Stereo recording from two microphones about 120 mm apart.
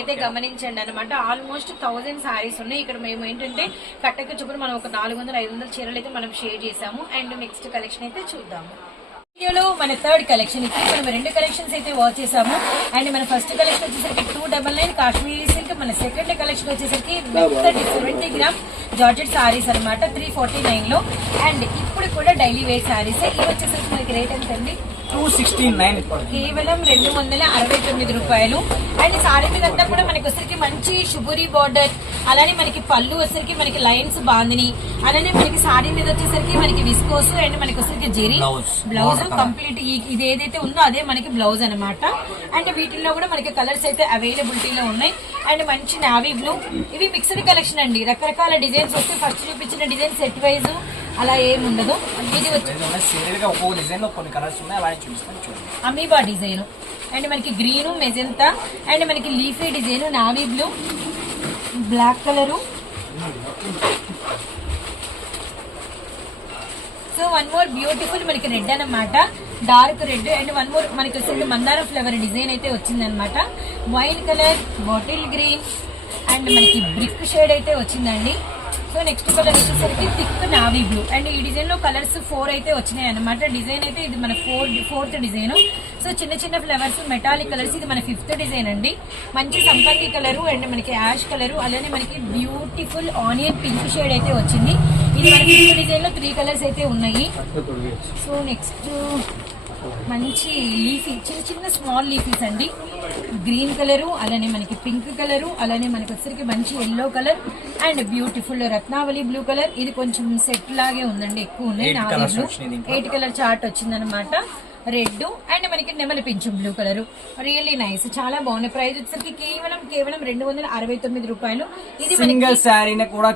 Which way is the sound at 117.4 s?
20° right (ahead or behind).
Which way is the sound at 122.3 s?
15° left (ahead or behind).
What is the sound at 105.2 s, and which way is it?
A woman's voice, 20° right (ahead or behind).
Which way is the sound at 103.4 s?
20° right (ahead or behind).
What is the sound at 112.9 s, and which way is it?
A woman's voice, 20° right (ahead or behind).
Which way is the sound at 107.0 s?
20° right (ahead or behind).